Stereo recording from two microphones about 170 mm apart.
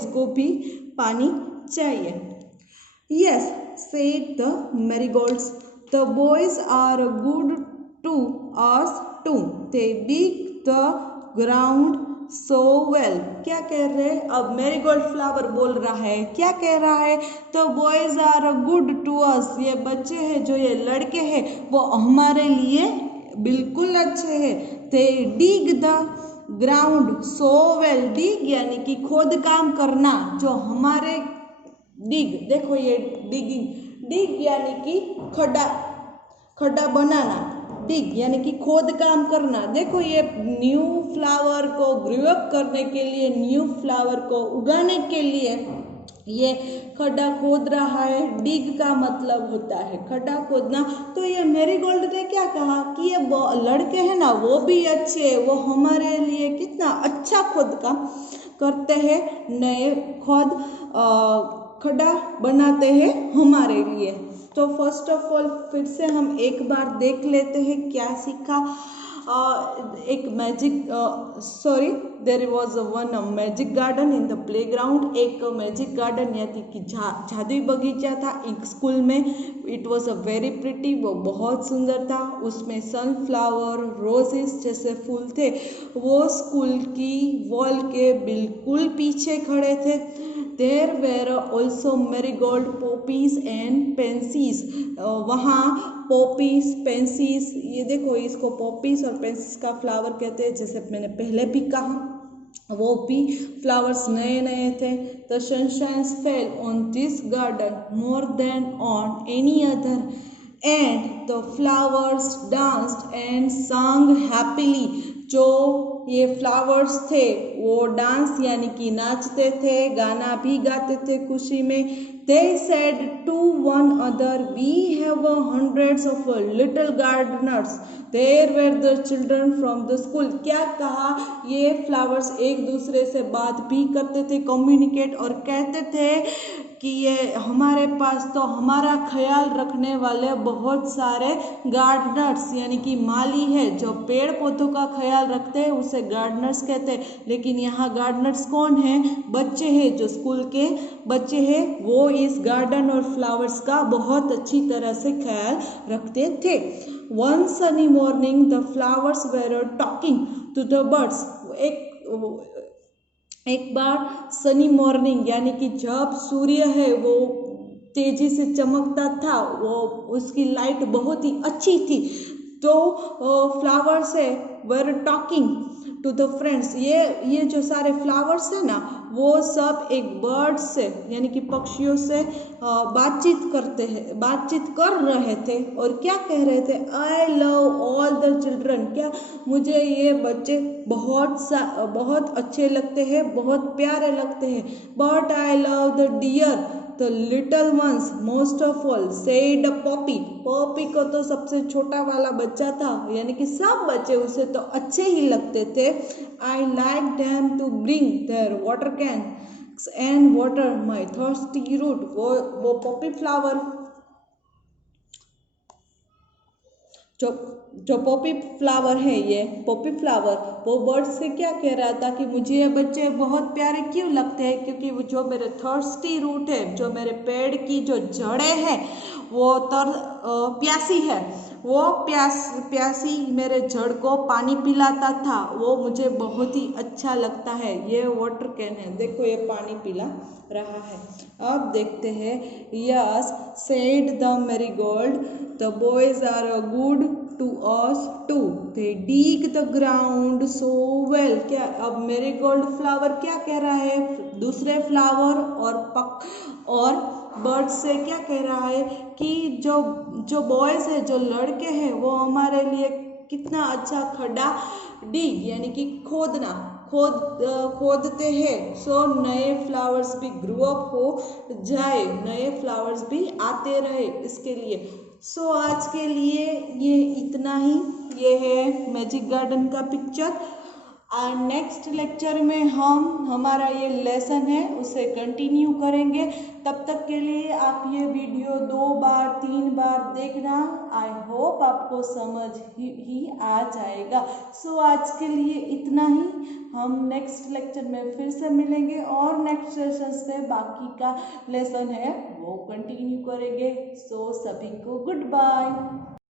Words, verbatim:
इसको भी पानी चाहिए. Yes, said the marigolds. The boys are good to us too. They dig the ground so well. क्या कह रहे हैं? अब मैरीगोल्ड फ्लावर बोल रहा है. क्या कह रहा है? The boys are good to us. ये बच्चे हैं, जो ये लड़के हैं, वो हमारे लिए बिल्कुल अच्छे हैं. They dig the ground so well. डिग यानी कि खोद काम करना, जो हमारे डिग, देखो ये डिगिंग, डिग यानी कि खड्डा खड्डा बनाना, डिग यानी कि खोद काम करना. देखो ये न्यू फ्लावर को ग्रो अप करने के लिए, न्यू फ्लावर को उगाने के लिए ये खड्डा खोद रहा है. डिग का मतलब होता है खड्डा खोदना. तो ये मैरीगोल्ड ने क्या कहा कि ये लड़के हैं ना, वो भी अच्छे, वो हमारे लिए कितना अच्छा खोद काम करते हैं, नए खोद खड्डा बनाते हैं हमारे लिए. तो फर्स्ट ऑफ ऑल फिर से हम एक बार देख लेते हैं क्या सीखा. Uh, एक magic sorry there was one magic garden in the play ground. एक मैजिक गार्डन यानी कि जा, जादुई बगीचा था एक स्कूल में. It was a very pretty, वो बहुत सुंदर था. उसमें सनफ्लावर, रोजेस जैसे फूल थे. वो स्कूल की वॉल के बिल्कुल पीछे खड़े थे. There were also marigold, poppies and पेंसीज. वहाँ पॉपीज, पेंसीज, ये देखो इसको पॉपीज और पेंसीज का फ्लावर कहते हैं, जैसे मैंने पहले भी कहा. वो भी फ्लावर्स नए नए थे. The sunshine fell on this garden more than on any other and the flowers danced and sang happily. जो ये फ्लावर्स थे वो डांस यानी कि नाचते थे, गाना भी गाते थे खुशी में. They said to one another, we have hundreds of little gardeners. There were the children from the school. क्या कहा? ये फ्लावर्स एक दूसरे से बात भी करते थे, कम्युनिकेट, और कहते थे कि ये हमारे पास तो हमारा ख्याल रखने वाले बहुत सारे गार्डनर्स यानी कि माली है, जो पेड़ पौधों का ख्याल रखते हैं उसे गार्डनर्स कहते हैं. लेकिन यहाँ गार्डनर्स कौन हैं? बच्चे हैं, जो स्कूल के बच्चे हैं, वो इस गार्डन और फ्लावर्स का बहुत अच्छी तरह से ख्याल रखते थे. One sunny morning the flowers where talking to the birds. एक एक बार सनी मॉर्निंग यानी कि जब सूर्य है वो तेजी से चमकता था, वो उसकी लाइट बहुत ही अच्छी थी, तो फ्लावर्स है were talking to the friends. ये ये जो सारे फ्लावर्स है ना, वो सब एक बर्ड से यानी कि पक्षियों से बातचीत करते हैं बातचीत कर रहे थे और क्या कह रहे थे, I love all the children. क्या मुझे ये बच्चे बहुत सा बहुत अच्छे लगते हैं, बहुत प्यारे लगते हैं। But I love the dear the little once most of all, said Poppy. Poppy को तो सबसे छोटा वाला बच्चा था, यानी कि सब बच्चे उसे तो अच्छे ही लगते थे। I like them to bring their water can and water my thirsty root. वो वो पॉपी फ्लावर जो जो पॉपी फ्लावर है, ये पॉपी फ्लावर वो बर्ड से क्या कह रहा था कि मुझे ये बच्चे बहुत प्यारे क्यों लगते हैं, क्योंकि वो जो मेरे थर्स्टी रूट है, जो मेरे पेड़ की जो जड़ें हैं वो तर प्यासी है, वो प्यास प्यासी मेरे जड़ को पानी पिलाता था, वो मुझे बहुत ही अच्छा लगता है। ये वाटर कैन है, देखो ये पानी पिला रहा है। अब देखते हैं, yes said the marigold the boys are good to us to, they dig the ground so well. क्या अब मैरीगोल्ड फ्लावर क्या कह रहा है, दूसरे फ्लावर और पक और बर्ड से क्या कह रहा है कि जो जो बॉयज़ है, जो लड़के हैं, वो हमारे लिए कितना अच्छा खड्डा डिग यानी कि खोदना खोद खोदते हैं, सो नए फ्लावर्स भी ग्रो अप हो जाए, नए फ्लावर्स भी आते रहे इसके लिए। सो so, आज के लिए ये इतना ही। ये है मैजिक गार्डन का पिक्चर। और नेक्स्ट लेक्चर में हम हमारा ये लेसन है उसे कंटिन्यू करेंगे। तब तक के लिए आप ये वीडियो दो बार तीन बार देखना। आई होप आपको समझ ही, ही आ जाएगा। सो so, आज के लिए इतना ही। हम नेक्स्ट लेक्चर में फिर से मिलेंगे और नेक्स्ट सेशन से बाकी का लेसन है वो कंटिन्यू करेंगे। सो so, सभी को गुड बाय।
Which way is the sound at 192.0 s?
50° right (ahead or behind).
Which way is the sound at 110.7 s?
55° right (ahead or behind).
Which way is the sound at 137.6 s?
45° right (ahead or behind).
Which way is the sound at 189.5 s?
45° right (ahead or behind).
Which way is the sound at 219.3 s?
55° right (ahead or behind).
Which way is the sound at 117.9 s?
50° right (ahead or behind).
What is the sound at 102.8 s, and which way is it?
A woman's voice, 75° right (ahead or behind).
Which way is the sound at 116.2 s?
50° right (ahead or behind).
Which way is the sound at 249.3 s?
55° right (ahead or behind).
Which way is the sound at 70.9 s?
45° right (ahead or behind).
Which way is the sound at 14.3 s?
45° right (ahead or behind).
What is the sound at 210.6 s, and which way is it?
A woman's voice, 45° right (ahead or behind).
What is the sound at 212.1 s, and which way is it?
Speech, 40° right (ahead or behind).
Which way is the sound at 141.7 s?
45° right (ahead or behind).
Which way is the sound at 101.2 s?
60° right (ahead or behind).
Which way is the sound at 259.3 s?
45° right (ahead or behind).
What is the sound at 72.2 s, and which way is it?
Speech, 50° right (ahead or behind).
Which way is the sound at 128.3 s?
50° right (ahead or behind).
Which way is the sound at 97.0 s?
55° right (ahead or behind).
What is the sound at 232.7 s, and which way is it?
A woman's voice, 30° right (ahead or behind).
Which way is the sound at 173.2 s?
50° right (ahead or behind).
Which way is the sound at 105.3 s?
60° right (ahead or behind).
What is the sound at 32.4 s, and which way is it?
A woman's voice, 45° right (ahead or behind).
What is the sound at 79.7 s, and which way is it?
Speech, 45° right (ahead or behind).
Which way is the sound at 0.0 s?
50° right (ahead or behind).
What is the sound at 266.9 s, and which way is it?
A woman's voice, 45° right (ahead or behind).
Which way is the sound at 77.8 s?
45° right (ahead or behind).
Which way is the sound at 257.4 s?
45° right (ahead or behind).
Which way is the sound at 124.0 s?
55° right (ahead or behind).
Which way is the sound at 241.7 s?
60° right (ahead or behind).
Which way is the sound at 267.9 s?
30° right (ahead or behind).